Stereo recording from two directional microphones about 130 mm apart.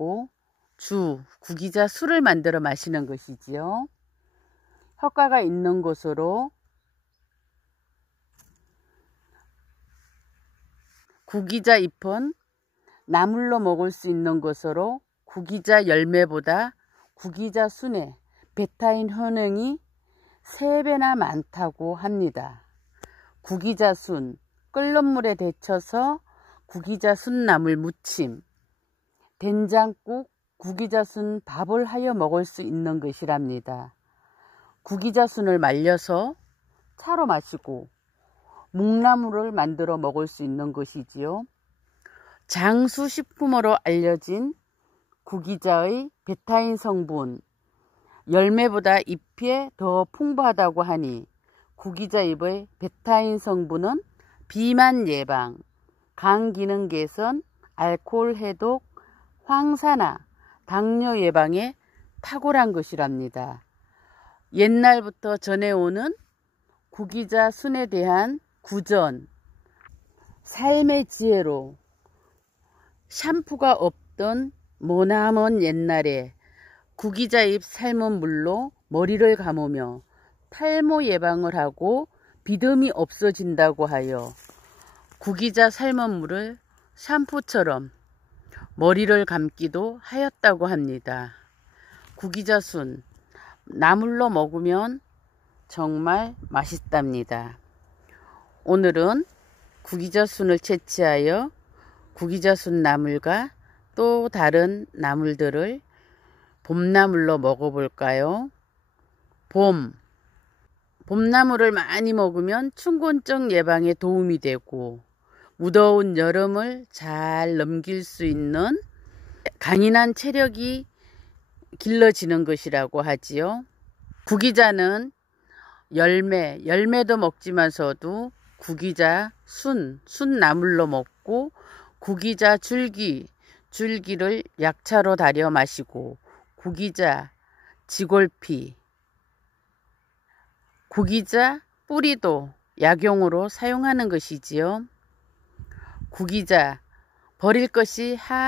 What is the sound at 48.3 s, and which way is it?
Speech, 15° right (ahead or behind).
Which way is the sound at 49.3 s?
10° right (ahead or behind).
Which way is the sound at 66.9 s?
15° right (ahead or behind).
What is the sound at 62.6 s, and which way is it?
A woman's voice, 15° right (ahead or behind).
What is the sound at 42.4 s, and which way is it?
Speech, 5° right (ahead or behind).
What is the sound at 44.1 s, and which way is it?
A woman's voice, 15° right (ahead or behind).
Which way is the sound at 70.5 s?
20° right (ahead or behind).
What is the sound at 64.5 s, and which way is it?
Speech, 5° right (ahead or behind).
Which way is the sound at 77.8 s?
10° right (ahead or behind).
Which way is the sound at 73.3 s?
15° right (ahead or behind).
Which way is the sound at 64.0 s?
20° right (ahead or behind).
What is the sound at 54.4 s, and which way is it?
A woman's voice, centre (ahead or behind).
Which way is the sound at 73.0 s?
Centre (ahead or behind).